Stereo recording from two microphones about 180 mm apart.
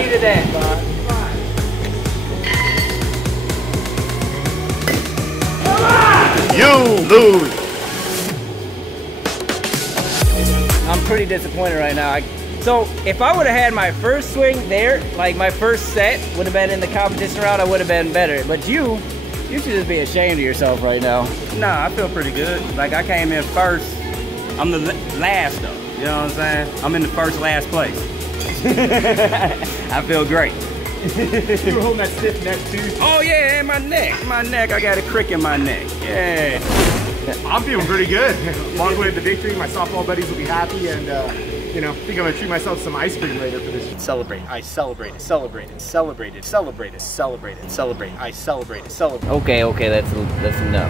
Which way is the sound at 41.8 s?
10° left (ahead or behind).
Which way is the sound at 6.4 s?
Centre (ahead or behind).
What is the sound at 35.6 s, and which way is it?
Speech, centre (ahead or behind).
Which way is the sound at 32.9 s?
55° right (ahead or behind).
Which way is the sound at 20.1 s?
45° right (ahead or behind).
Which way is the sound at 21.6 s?
10° left (ahead or behind).